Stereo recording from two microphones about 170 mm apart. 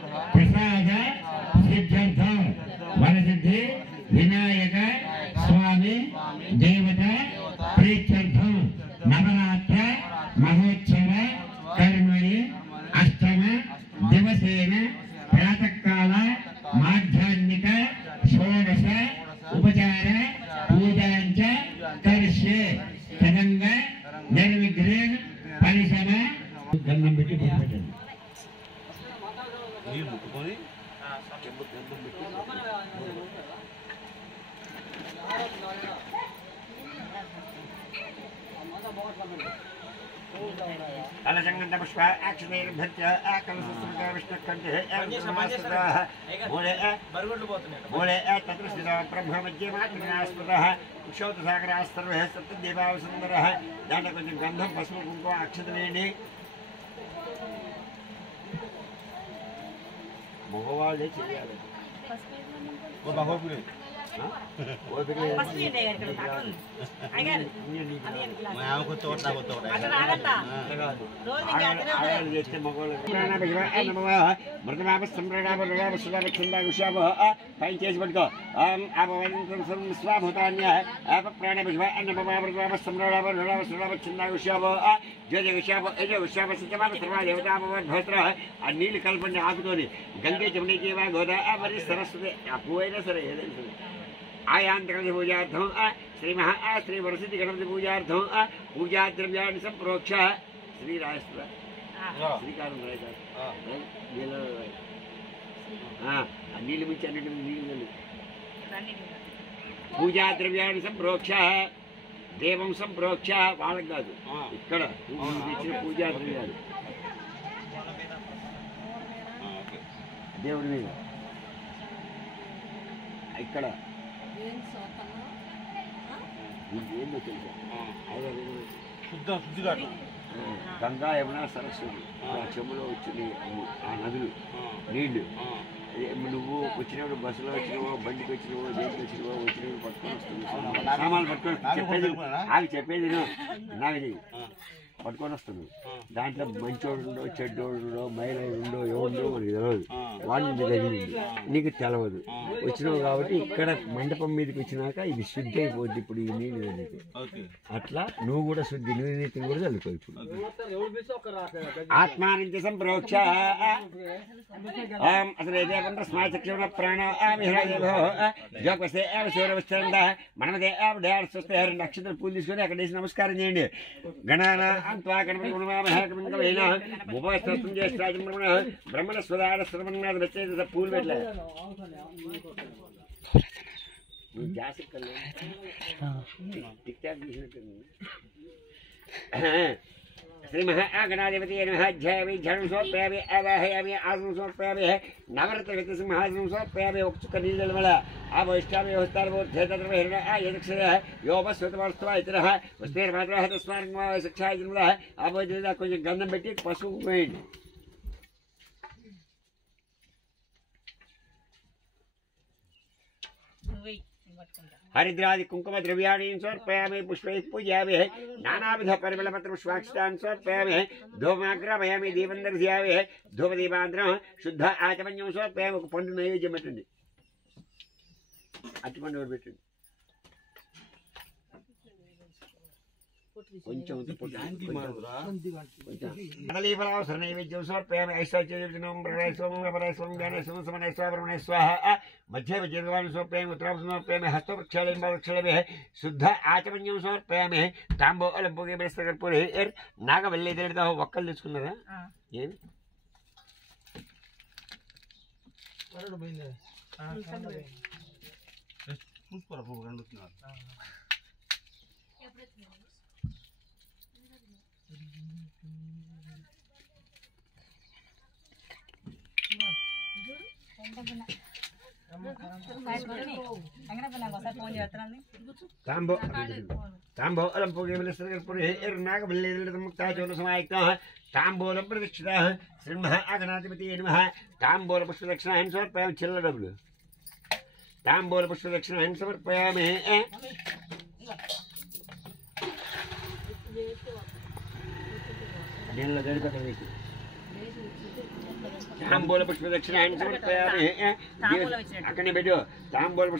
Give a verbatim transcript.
प्रसाद सिद्ध्यर्थम वरसिद्धि विनायक स्वामी देवता प्रीत्यर्थम नवरात्र महोत्सव कर्मणि अष्टम दिवसेन प्रातःकाल माध्याह्निक षोडश उपचार पूजाञ्च करिष्ये तदंग निर्विघ्नेन परिसर गन्धं पेट्टि పెట్టండి నీరు ముట్టుకొని ఆ సబ్బు గంధం పెట్టి अलसंगंध पुष्प अक्षमेर्भृत्य अकलसुस्मृत विष्णुकंठे एवं बोले बोले तत्रस्थित ब्रह्ममध्यमात्रस्मृतः क्षौतसागराः सर्वः सप्तदेवाः सुंदरः दांटे కొంచెం गंधं पसुपु कुंकुम अक्षत వేయండి మగవాళ్ళే చేయాలి ఓ బాగోపురే ఓ బిగే పస్సి నే ఇక్కడ తాకలు అయ్యారు मैं आपको तोड़ता को तोड़ा अगर आगता रोज के आते చేస్తే మగవాళ్ళు పురాణ భగవ నమః మృతమాప సంప్రదాయ భగవ సుధార కింద విషావ పై చేసి పట్టుకో ఓం అపవంతం సం స్వాభూతాన్య అప ప్రాణ భగవ నమః మృతమాప సంప్రదాయ భగవ సుధార కింద విషావ జయ విషావ ఏజ విషావ సత్యమాన సర్వ దేవతా భవద్భస్త్ర ఆ నీళ్ళు కల్పండి ఆకుతోని గంగే జమునికి వా గోదావరి సరస్వతి ఆ పూయైన సరే ఏదైనా సరే आयांतगणपति पूजार्थम श्री महा श्री वरसिद्धि गणपति पूजार्थम पूजा द्रव्याणि संप्रोक्ष श्री राष्ट्र श्रीकारण नील नील नील पूजा द्रव्याणि संप्रोक्ष देवं संप्रोक्ष వాళ్ళకి కాదు ఇక్కడ ఇచ్చిన పూజా ద్రవ్యాలు దేవుడి మీద ఇక్కడ शुद्ध शुद्धिगा गंगा यमुना सरस्वती చెములో వచ్చి ఆ నదులు నీళ్లు నువ్వు వచ్చినప్పుడు బస్సులో వచ్చినవో బండికి వచ్చినవో దేనికి వచ్చినవో వచ్చినప్పుడు పట్టుకొని వస్తుంది సామాన్లు పట్టుకొని చెప్పేది ఆగి చెప్పేది నాకు పట్టుకొని వస్తుంది దాంట్లో మంచోడుండో చెడ్డోడుండో మైలోడుండో ఎవడుండో మనకి తెలియదు వాడిని తగిలింది నీకు తెలవదు వచ్చినావు కాబట్టి ఇక్కడ మండపం మీదకి వచ్చినాక ఇది శుద్ధి అయిపోద్ది ఇప్పుడు ఈ నీళ్ళు నీకు అట్లా నువ్వు కూడా శుద్ధి నువ్వు నీతిని కూడా చల్లుకో ఇప్పుడు ఆత్మానంత సంప్రోక్ష ओम असुरेदे वंदस्मात् चक्षुण प्राण आविहयभो जोगवसे एव सूर्यवस्त्रंदा मनमदे एव दयाल सुस्तेहर नक्षत्र पूल తీసుకొని అక్కడ చేసి నమస్కారం చేయండి గణాన అంత్వా గణపతి గుణమామహ కమంగవేన ఉపవస్తతం చేస్తాజం బ్రహ్మణ బ్రహ్మణ స్వదార శ్రవణనాథ రచయిత పూల్ పెట్టలే గ్యాస్ కల్లే టిక్ టాక్ చేసినట్టు श्री महागणाधिपति नमः जय वै झरं सोप्यामि अवाहयामि आसनं सोप्यामि नवरत्न वित्तसिंहासनं सोप्यामि उक्चुक नीलमल आवष्टामि व्यवस्थार्वोद्धे तत्र हिरण आयदक्षरः योपस्वतमस्तवा इतरः वस्तेर्मात्रः तस्मार्गमा शिक्षाय जन्मलः आवोजदा కొంచెం గంధం పెట్టి పసుపు పోయండి हरिद्रादि कुंकुम द्रव्याणि समर्पयामि पुष्पैः पूजयामि नानाविध परिमलपत्र पुष्पाक्षतान् समर्पयामि धूमाग्रामयामि दीपं दर्शयामि धूपदीपान्तरं शुद्ध आचमन्यं समर्पयामि ఒక పండు నైవేద్యం పెట్టండి అట్టి పండు పెట్టండి కొంచెం కొంచెం నైవేద్యం సమర్పయామి ఐశ్వర్యం స్వాహ మధ్య విజయవాణి సమర్పయామి ఉత్తరాభం సమర్పయామి హస్తోపక్షాళయం వృక్షాళమే శుద్ధ ఆచమన్యం సమర్పయామి తాంబూలం పూగే కర్పూరే నాగవల్లి ఎదురుదా ఒక్కలు తీసుకున్నారా ఏమి तांबूलं तांबूल प्रतिष्ठिता श्री महागणाधिपति नमः तांबूल पुष्पदक्षिणां समर्पयामि चिल्लर डब्लू तांबूल पुष्पदक्षिणां समर्पयामि तांबूल पुष्पदक्षिणां समर्पयामि अकने बैठो तांबूल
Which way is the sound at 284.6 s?
20° left (ahead or behind).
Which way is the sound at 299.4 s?
40° left (ahead or behind).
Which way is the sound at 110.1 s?
Centre (ahead or behind).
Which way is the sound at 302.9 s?
45° left (ahead or behind).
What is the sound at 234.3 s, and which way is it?
A man's voice, 20° left (ahead or behind).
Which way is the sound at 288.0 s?
30° left (ahead or behind).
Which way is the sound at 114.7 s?
15° left (ahead or behind).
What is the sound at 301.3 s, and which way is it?
Speech, 5° left (ahead or behind).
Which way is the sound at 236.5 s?
10° left (ahead or behind).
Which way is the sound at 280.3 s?
25° left (ahead or behind).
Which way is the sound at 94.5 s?
5° right (ahead or behind).